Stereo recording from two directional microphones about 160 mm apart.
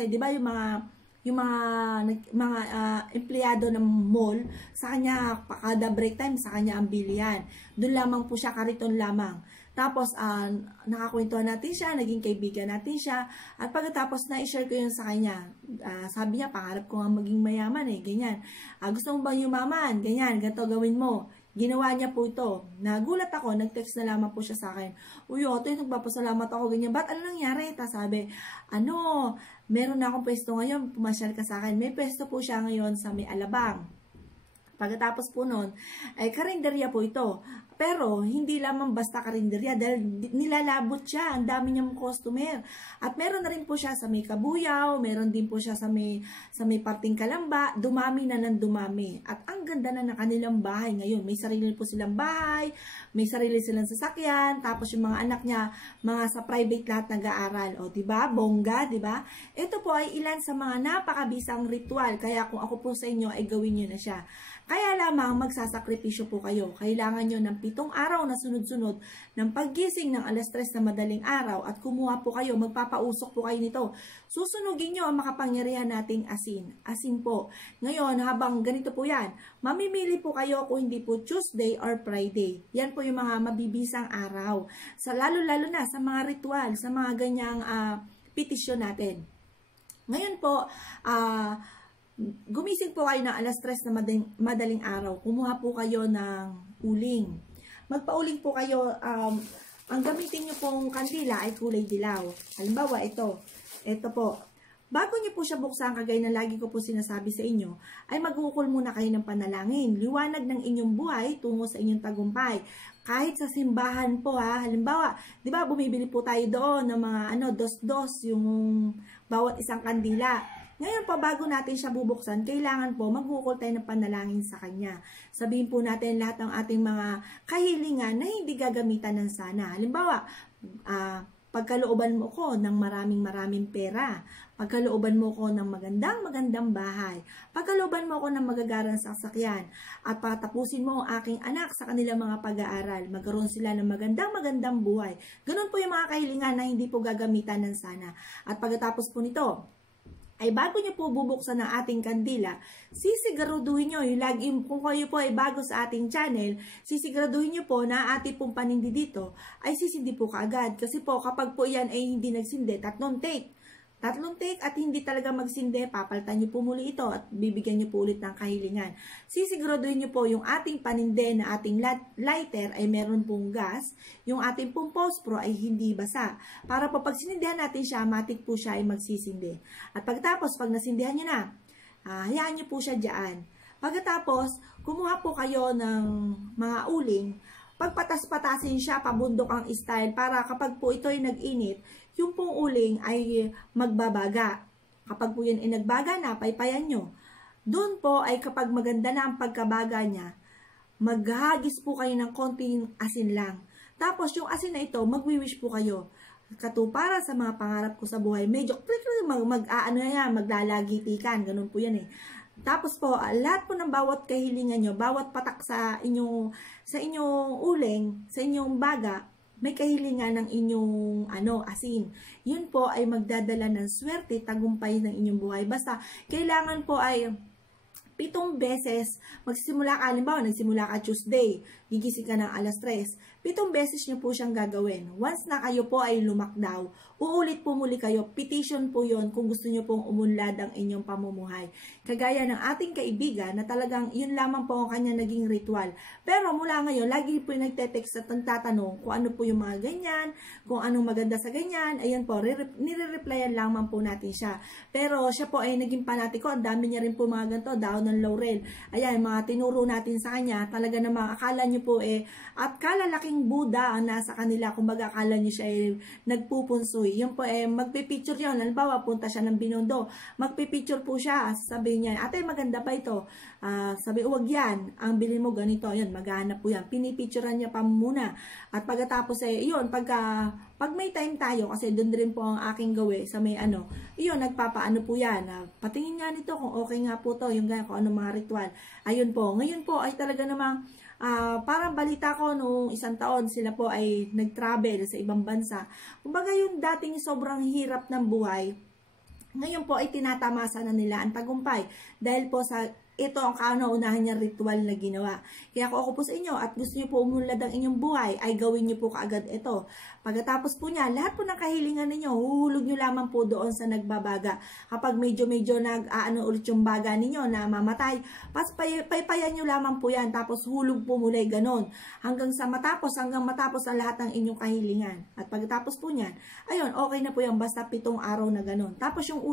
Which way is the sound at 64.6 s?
15° left (ahead or behind).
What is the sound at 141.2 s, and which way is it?
A woman's voice, 20° left (ahead or behind).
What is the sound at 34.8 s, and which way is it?
A woman's voice, 15° left (ahead or behind).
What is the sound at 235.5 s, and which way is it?
A woman's voice, 20° left (ahead or behind).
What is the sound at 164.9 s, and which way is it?
A woman's voice, 15° left (ahead or behind).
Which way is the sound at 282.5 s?
10° left (ahead or behind).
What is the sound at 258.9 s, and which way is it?
Speech, 15° left (ahead or behind).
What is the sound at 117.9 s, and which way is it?
A woman's voice, 15° left (ahead or behind).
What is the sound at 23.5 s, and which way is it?
A woman's voice, 15° left (ahead or behind).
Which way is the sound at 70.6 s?
15° left (ahead or behind).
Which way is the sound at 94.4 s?
15° left (ahead or behind).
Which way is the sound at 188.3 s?
15° left (ahead or behind).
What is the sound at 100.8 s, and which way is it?
A woman's voice, 15° left (ahead or behind).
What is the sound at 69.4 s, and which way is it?
A woman's voice, 15° left (ahead or behind).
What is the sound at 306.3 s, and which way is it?
A woman's voice, 20° left (ahead or behind).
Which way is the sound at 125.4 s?
15° left (ahead or behind).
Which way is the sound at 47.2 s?
15° left (ahead or behind).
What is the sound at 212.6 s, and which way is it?
A woman's voice, 15° left (ahead or behind).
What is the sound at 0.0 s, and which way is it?
A woman's voice, 15° left (ahead or behind).